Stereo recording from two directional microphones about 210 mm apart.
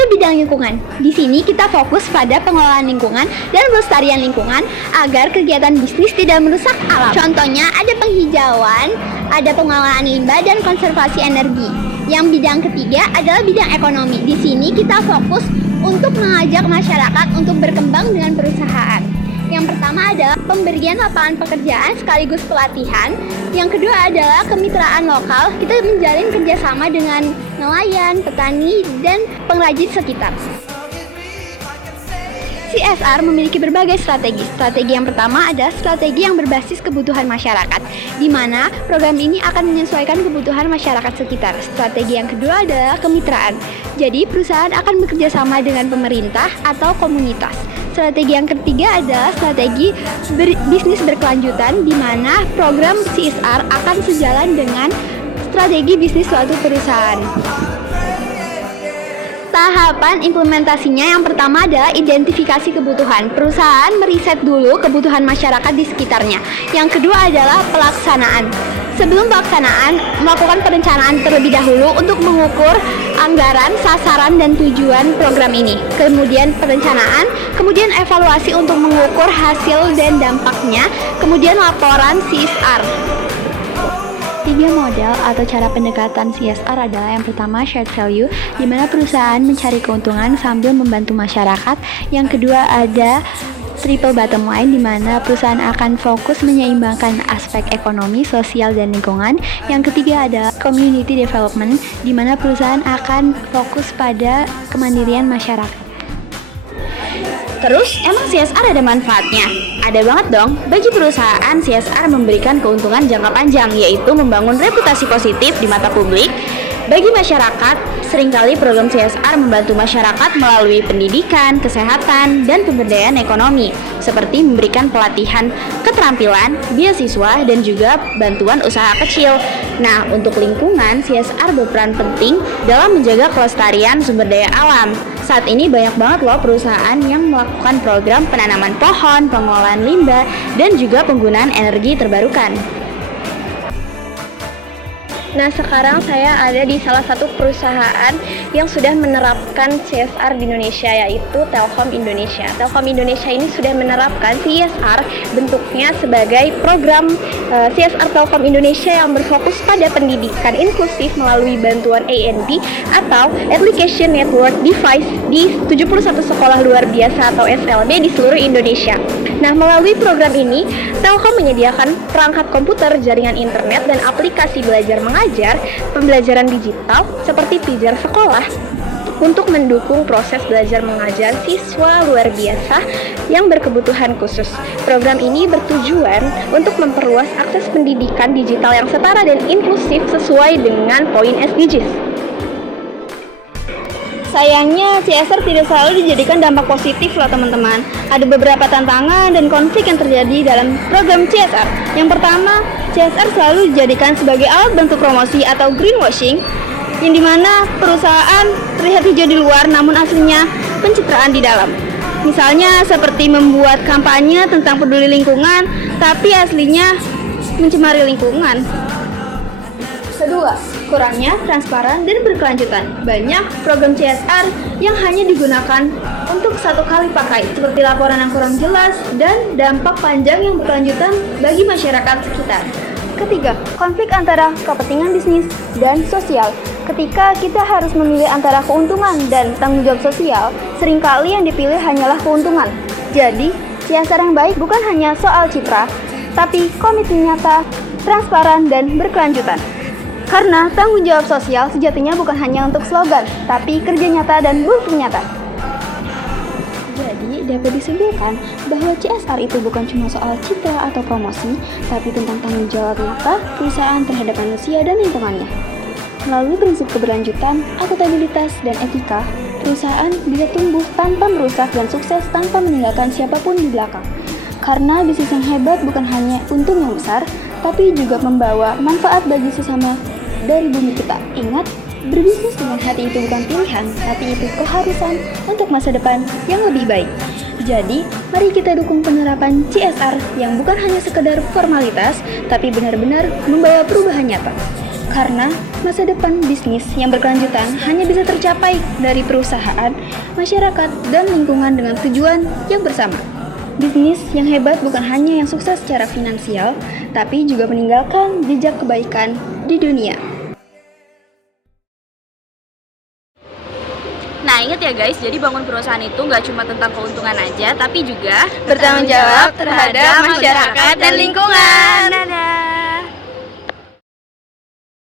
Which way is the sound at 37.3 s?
40° right (ahead or behind).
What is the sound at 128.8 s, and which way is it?
A woman's voice, 55° right (ahead or behind).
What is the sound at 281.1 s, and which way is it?
Speech, 20° right (ahead or behind).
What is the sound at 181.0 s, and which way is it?
A woman's voice, 50° right (ahead or behind).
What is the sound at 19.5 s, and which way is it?
A woman's voice, 50° right (ahead or behind).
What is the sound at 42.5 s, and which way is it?
A woman's voice, 45° right (ahead or behind).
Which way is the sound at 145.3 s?
40° right (ahead or behind).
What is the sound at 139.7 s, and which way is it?
A woman's voice, 45° right (ahead or behind).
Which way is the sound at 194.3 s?
25° right (ahead or behind).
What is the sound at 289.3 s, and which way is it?
A woman's voice, 40° right (ahead or behind).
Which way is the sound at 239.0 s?
Centre (ahead or behind).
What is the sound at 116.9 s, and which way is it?
A woman's voice, 50° right (ahead or behind).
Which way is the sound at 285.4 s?
30° right (ahead or behind).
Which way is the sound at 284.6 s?
15° right (ahead or behind).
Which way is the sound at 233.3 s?
Centre (ahead or behind).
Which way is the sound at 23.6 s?
50° right (ahead or behind).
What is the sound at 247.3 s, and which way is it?
A woman's voice, 15° right (ahead or behind).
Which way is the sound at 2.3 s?
45° right (ahead or behind).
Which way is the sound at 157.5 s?
35° right (ahead or behind).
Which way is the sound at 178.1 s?
50° right (ahead or behind).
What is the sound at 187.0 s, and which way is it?
A woman's voice, 50° right (ahead or behind).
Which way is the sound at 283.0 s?
Centre (ahead or behind).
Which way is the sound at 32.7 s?
40° right (ahead or behind).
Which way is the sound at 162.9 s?
40° right (ahead or behind).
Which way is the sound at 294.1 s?
45° right (ahead or behind).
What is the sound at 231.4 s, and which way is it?
A woman's voice, 45° right (ahead or behind).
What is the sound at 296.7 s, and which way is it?
A woman's voice, 35° right (ahead or behind).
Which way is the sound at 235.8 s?
15° right (ahead or behind).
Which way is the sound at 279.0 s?
15° right (ahead or behind).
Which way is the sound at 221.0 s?
30° right (ahead or behind).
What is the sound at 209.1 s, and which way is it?
A woman's voice, 40° right (ahead or behind).